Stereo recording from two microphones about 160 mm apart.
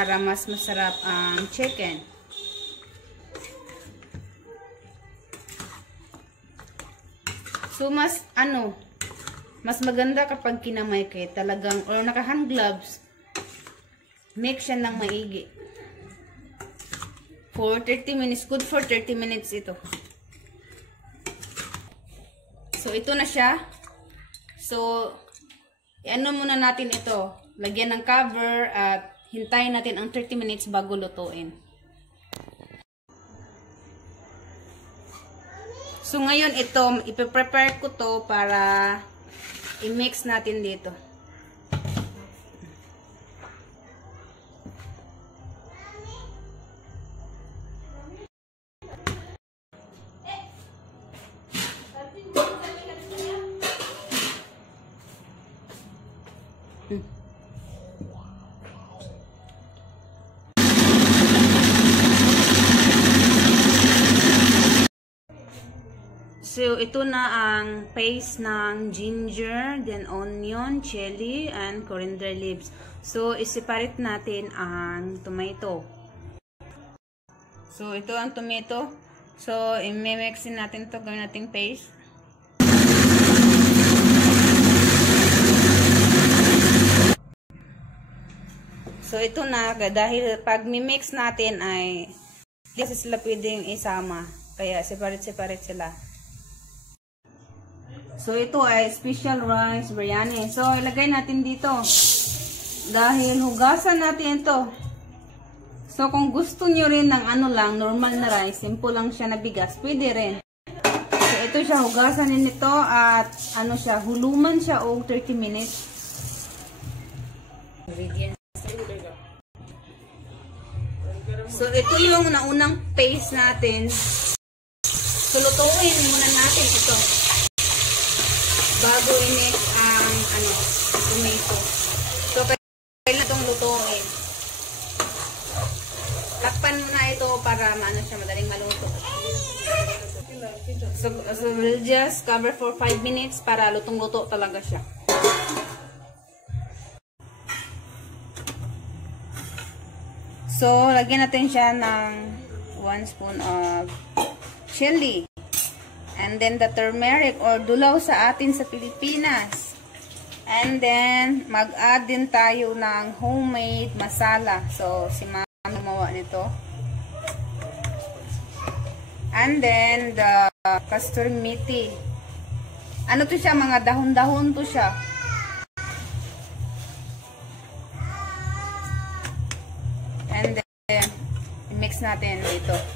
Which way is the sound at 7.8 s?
55° right (ahead or behind).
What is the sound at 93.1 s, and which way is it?
Speech, 10° right (ahead or behind).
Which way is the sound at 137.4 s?
70° left (ahead or behind).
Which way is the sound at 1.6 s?
80° right.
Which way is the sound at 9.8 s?
60° right (ahead or behind).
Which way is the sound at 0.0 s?
60° right (ahead or behind).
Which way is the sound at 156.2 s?
85° left.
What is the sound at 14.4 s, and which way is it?
A woman's voice, 60° right (ahead or behind).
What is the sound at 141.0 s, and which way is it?
A woman's voice, 65° left (ahead or behind).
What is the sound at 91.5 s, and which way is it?
Speech, 10° right (ahead or behind).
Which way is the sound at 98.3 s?
30° right (ahead or behind).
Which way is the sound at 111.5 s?
25° right (ahead or behind).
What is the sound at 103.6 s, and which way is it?
A woman's voice, 30° right (ahead or behind).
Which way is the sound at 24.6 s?
45° right (ahead or behind).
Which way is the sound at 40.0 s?
45° right (ahead or behind).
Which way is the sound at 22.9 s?
45° right (ahead or behind).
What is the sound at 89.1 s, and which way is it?
A woman's voice, 10° right (ahead or behind).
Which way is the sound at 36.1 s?
40° right (ahead or behind).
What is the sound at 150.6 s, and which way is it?
A woman's voice, 75° left (ahead or behind).